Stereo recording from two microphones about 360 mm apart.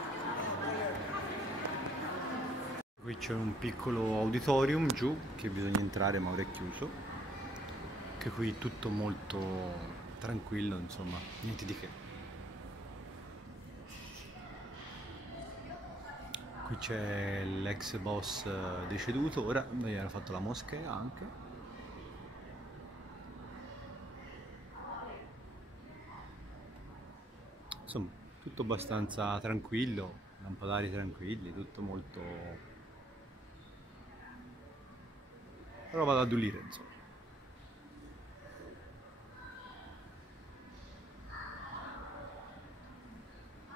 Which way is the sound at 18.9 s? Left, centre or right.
Centre.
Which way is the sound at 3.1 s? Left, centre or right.
Centre.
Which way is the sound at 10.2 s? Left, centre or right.
Centre.